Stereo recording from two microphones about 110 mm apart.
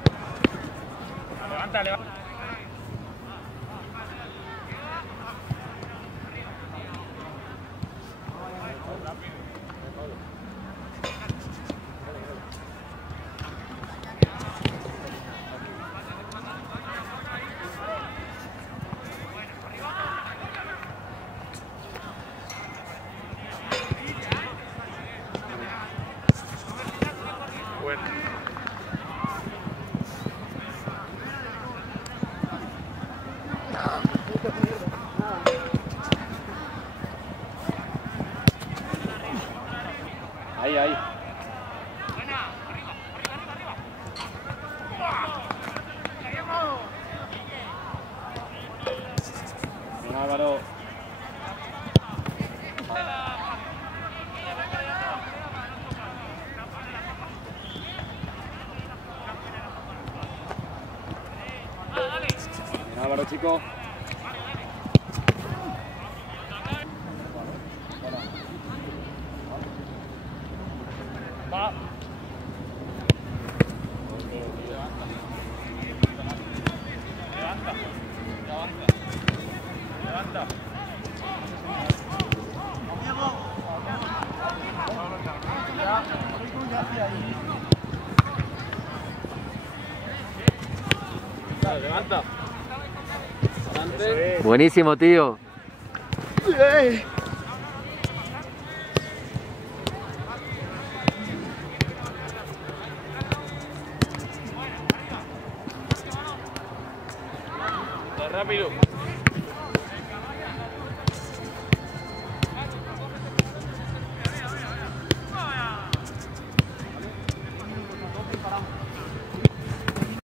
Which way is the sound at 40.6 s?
40° right (ahead or behind).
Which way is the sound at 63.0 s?
45° right (ahead or behind).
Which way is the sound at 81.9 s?
20° right (ahead or behind).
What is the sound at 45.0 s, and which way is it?
Run, 15° left (ahead or behind).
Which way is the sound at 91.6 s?
35° left (ahead or behind).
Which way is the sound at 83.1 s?
40° right (ahead or behind).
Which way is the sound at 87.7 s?
20° right (ahead or behind).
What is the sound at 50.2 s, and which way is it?
Speech, 45° right (ahead or behind).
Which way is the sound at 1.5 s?
20° left (ahead or behind).